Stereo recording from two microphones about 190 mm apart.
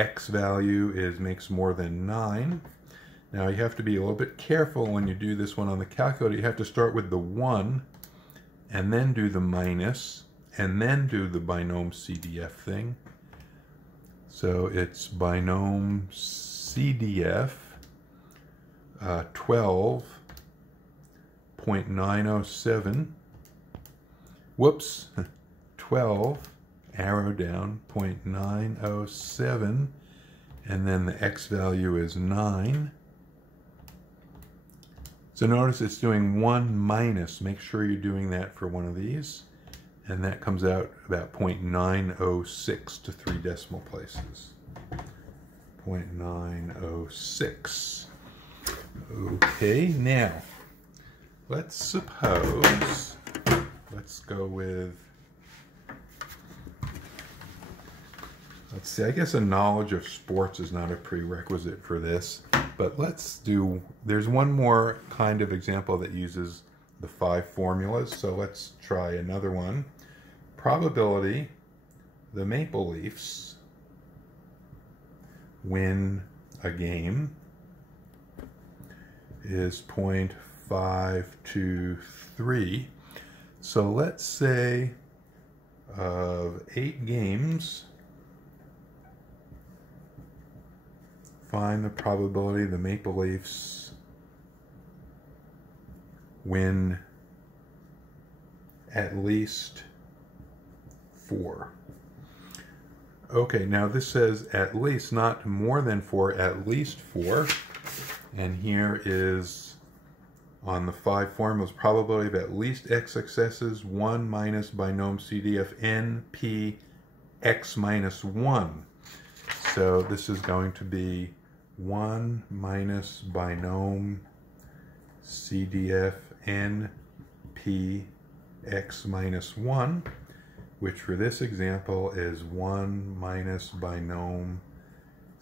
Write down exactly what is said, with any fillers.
X value is makes more than nine. Now you have to be a little bit careful when you do this one on the calculator. You have to start with the one and then do the minus and then do the binom C D F thing. So it's binom C D F uh, twelve point nine oh seven. Whoops, twelve, arrow down, zero point nine oh seven, and then the X value is nine. So notice it's doing one minus. Make sure you're doing that for one of these. And that comes out about zero point nine oh six to three decimal places. zero point nine oh six. Okay, now, let's suppose, let's go with, let's see, I guess a knowledge of sports is not a prerequisite for this, but let's do, there's one more kind of example that uses the five formulas, so let's try another one. Probability, the Maple Leafs win a game is zero point five two three. So let's say of eight games, find the probability the Maple Leafs win at least four. Okay, now this says at least, not more than four, at least four. And here is, on the five formulas, probability of at least x successes, one minus binom C D F N P x minus one. So this is going to be one minus binom C D F N P x minus one, which for this example is one minus binom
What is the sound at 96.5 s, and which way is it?
Speech, 5° left (ahead or behind).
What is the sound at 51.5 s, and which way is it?
Speech, 15° right (ahead or behind).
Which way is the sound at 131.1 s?
10° left (ahead or behind).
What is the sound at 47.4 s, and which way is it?
Speech, 5° right (ahead or behind).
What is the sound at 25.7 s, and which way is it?
Speech, 10° right (ahead or behind).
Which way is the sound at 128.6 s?
5° left (ahead or behind).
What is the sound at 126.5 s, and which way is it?
Speech, 5° left (ahead or behind).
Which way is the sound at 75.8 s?
15° left (ahead or behind).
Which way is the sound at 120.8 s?
Centre (ahead or behind).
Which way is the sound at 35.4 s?
10° right (ahead or behind).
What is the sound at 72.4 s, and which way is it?
Speech, 15° left (ahead or behind).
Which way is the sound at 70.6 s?
15° left (ahead or behind).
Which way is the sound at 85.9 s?
15° left (ahead or behind).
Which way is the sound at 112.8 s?
Centre (ahead or behind).